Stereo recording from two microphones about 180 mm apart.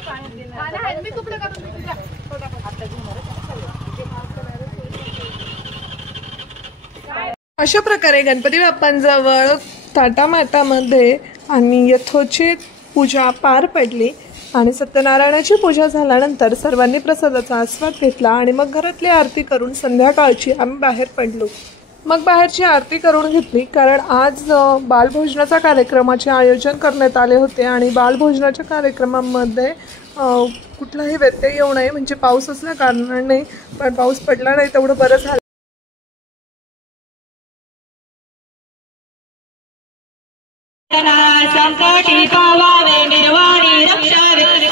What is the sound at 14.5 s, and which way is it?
A woman's voice, 25° left (ahead or behind).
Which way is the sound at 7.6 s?
50° left (ahead or behind).